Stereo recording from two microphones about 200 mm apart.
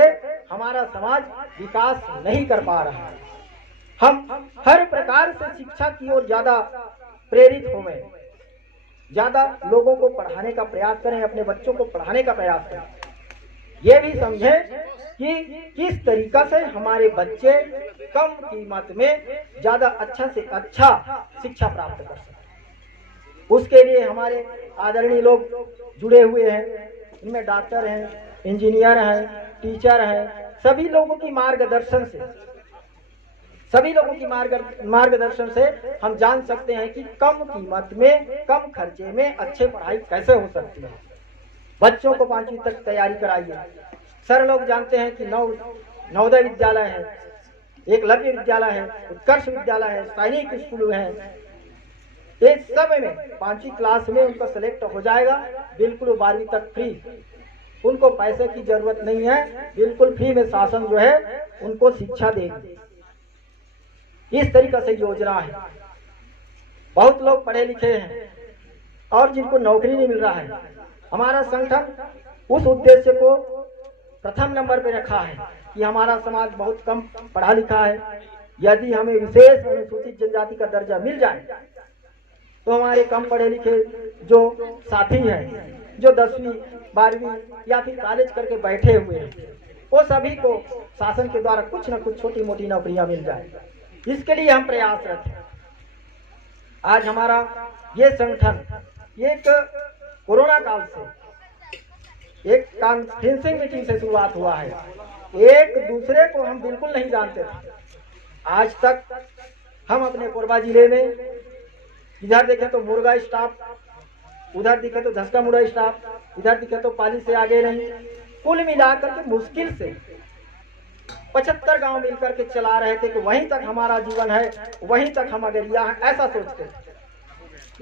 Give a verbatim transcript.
हमारा समाज विकास नहीं कर पा रहा है। हम हर प्रकार से शिक्षा की ओर ज्यादा प्रेरित होवें, ज्यादा लोगों को पढ़ाने का प्रयास करें, अपने बच्चों को पढ़ाने का प्रयास करें। ये भी समझें कि किस तरीका से हमारे बच्चे कम कीमत में ज्यादा अच्छा से अच्छा शिक्षा प्राप्त कर सकें। उसके लिए हमारे आदरणीय लोग जुड़े हुए हैं, इनमें डॉक्टर हैं, इंजीनियर हैं, टीचर हैं। सभी लोगों की मार्गदर्शन से सभी लोगों की मार्ग मार्गदर्शन से हम जान सकते हैं कि कम कीमत में कम खर्चे में अच्छे पढ़ाई कैसे हो सकती है। बच्चों को पांचवी तक तैयारी कराइए। सर लोग जानते हैं कि नव नवोदय विद्यालय है, एकलव्य विद्यालय है, उत्कर्ष विद्यालय है, सैनिक स्कूल है। इस सब में पांचवी क्लास में उनका सिलेक्ट हो जाएगा, बिल्कुल बारहवीं तक फ्री। उनको पैसे की जरूरत नहीं है, बिल्कुल फ्री में शासन जो है उनको शिक्षा देगी। इस तरीका से योजना है। बहुत लोग पढ़े लिखे हैं और जिनको नौकरी नहीं मिल रहा है। हमारा संगठन उस उद्देश्य को प्रथम नंबर पे रखा है कि हमारा समाज बहुत कम पढ़ा लिखा है। यदि हमें विशेष अनुसूचित जनजाति का दर्जा मिल जाए तो हमारे कम पढ़े लिखे जो साथी हैं, जो दसवीं बारहवीं या फिर कॉलेज करके बैठे हुए हैं, वो सभी को शासन के द्वारा कुछ न कुछ छोटी मोटी नौकरियां मिल जाए। इसके लिए हम प्रयासरत हैं। आज हमारा ये संगठन एक कोरोना काल से एक कॉन्फ्रेंसिंग मीटिंग से शुरुआत हुआ है। एक दूसरे को हम बिल्कुल नहीं जानते थे। आज तक हम अपने कोरबा जिले में इधर देखे तो मुर्गा स्टाफ, उधर दिखे तो धसका मुड़ा स्टाफ, इधर दिखे तो पाली से आगे नहीं, कुल मिलाकर के मुश्किल से पचहत्तर गांव मिलकर के चला रहे थे कि वहीं तक हमारा जीवन है, वहीं तक हम अगर यहाँ ऐसा सोचते थे।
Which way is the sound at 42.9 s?
25° right (ahead or behind).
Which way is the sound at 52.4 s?
25° right (ahead or behind).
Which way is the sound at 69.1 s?
30° right (ahead or behind).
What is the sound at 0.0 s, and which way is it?
A man's voice, 25° right (ahead or behind).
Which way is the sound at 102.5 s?
25° right (ahead or behind).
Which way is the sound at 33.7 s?
30° right (ahead or behind).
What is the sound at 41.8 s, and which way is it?
A man's voice, 25° right (ahead or behind).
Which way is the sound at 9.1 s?
25° right (ahead or behind).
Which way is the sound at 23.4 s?
25° right (ahead or behind).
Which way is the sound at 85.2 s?
30° right (ahead or behind).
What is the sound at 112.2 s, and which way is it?
A woman's voice, 25° right (ahead or behind).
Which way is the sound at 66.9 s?
30° right (ahead or behind).